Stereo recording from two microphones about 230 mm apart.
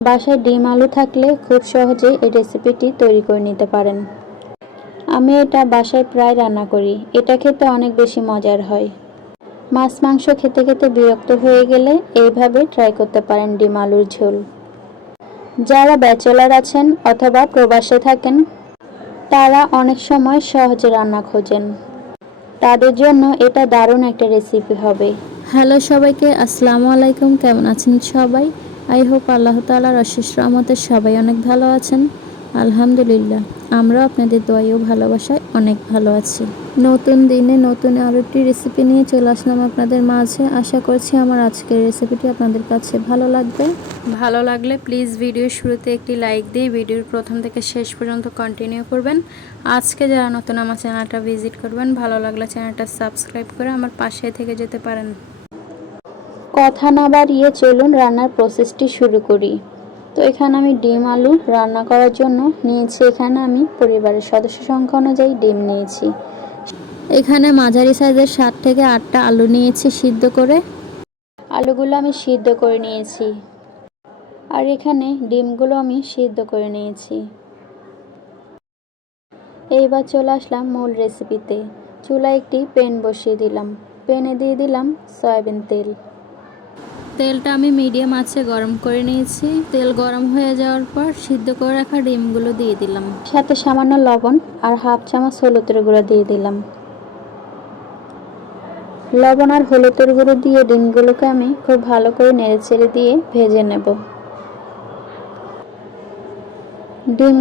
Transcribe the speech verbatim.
বাসায় ডিম আলু থাকলে খুব সহজে এই রেসিপিটি তৈরি করে নিতে পারেন। আমি এটা বাসায় প্রায় রান্না করি। এটা খেতে অনেক বেশি মজার হয়। মাছ মাংস খেতে খেতে বিরক্ত হয়ে গেলে এইভাবে ট্রাই করতে পারেন ডিম আলুর ঝোল। যারা ব্যাচেলার আছেন অথবা প্রবাসে থাকেন তারা অনেক সময় সহজে রান্না খোঁজেন, তাদের জন্য এটা দারুণ একটা রেসিপি হবে। হ্যালো সবাইকে, আসসালামু আলাইকুম। কেমন আছেন সবাই? আই হোপ আল্লাহ তাআলার অশেষ রহমতে সবাই অনেক ভালো আছেন। আলহামদুলিল্লাহ, আমরাও আপনাদের দোয়ায় ও ভালোবাসায় অনেক ভালো আছি। নতুন দিনে নতুন আরও একটি রেসিপি নিয়ে চলে আসলাম আপনাদের মাঝে। আশা করছি আমার আজকের রেসিপিটি আপনাদের কাছে ভালো লাগবে। ভালো লাগলে প্লিজ ভিডিও শুরুতে একটি লাইক দিয়ে ভিডিওর প্রথম থেকে শেষ পর্যন্ত কন্টিনিউ করবেন। আজকে যারা নতুন আমার চ্যানেলটা ভিজিট করবেন, ভালো লাগলে চ্যানেলটা সাবস্ক্রাইব করে আমার পাশে থেকে যেতে পারেন। কথা না বাড়িয়ে চলুন রান্নার প্রসেসটি শুরু করি। তো এখানে আমি ডিম আলু রান্না করার জন্য নিয়েছি। এখানে আমি পরিবারের সদস্য সংখ্যা অনুযায়ী ডিম নিয়েছি। এখানে মাঝারি সাইজের সাত থেকে আটটা আলু নিয়েছি সিদ্ধ করে। আলুগুলো আমি সিদ্ধ করে নিয়েছি, আর এখানে ডিমগুলো আমি সিদ্ধ করে নিয়েছি। এইবার চলে আসলাম মূল রেসিপিতে। চুলায় একটি প্যান বসিয়ে দিলাম। প্যানে দিয়ে দিলাম সয়াবিন তেল। তেলটা আমি মিডিয়াম আঁচে গরম করে নিয়েছি। তেল গরম হয়ে যাওয়ার পর সিদ্ধ করে রাখা ডিমগুলো দিয়ে দিলাম, সাথে সামান্য লবণ আর হাফ চামচ হলুদের গুঁড়ো দিয়ে দিলাম। লবণ আর হলুদের গুঁড়ো দিয়ে ডিমগুলোকে আমি খুব ভালো করে নেড়ে ছেড়ে দিয়ে ভেজে নেব। ডিম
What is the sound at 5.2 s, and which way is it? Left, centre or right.
Speech, left.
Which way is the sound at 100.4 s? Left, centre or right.
Centre.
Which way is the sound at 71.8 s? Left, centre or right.
Centre.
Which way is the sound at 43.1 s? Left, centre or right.
Left.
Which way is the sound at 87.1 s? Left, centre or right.
Left.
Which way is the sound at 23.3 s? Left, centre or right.
Left.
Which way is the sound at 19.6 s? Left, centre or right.
Centre.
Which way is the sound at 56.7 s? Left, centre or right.
Centre.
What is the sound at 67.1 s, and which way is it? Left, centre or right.
Speech, left.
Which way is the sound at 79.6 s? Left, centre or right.
Centre.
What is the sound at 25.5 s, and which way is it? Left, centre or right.
Speech, left.